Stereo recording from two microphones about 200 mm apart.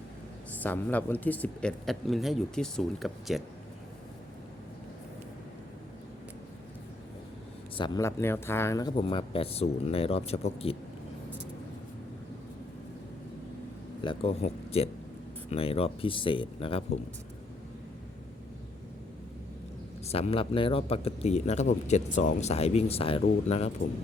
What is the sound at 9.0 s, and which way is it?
Speech, 25° left (ahead or behind).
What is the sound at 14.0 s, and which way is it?
Speech, 30° left (ahead or behind).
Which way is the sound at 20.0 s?
30° left (ahead or behind).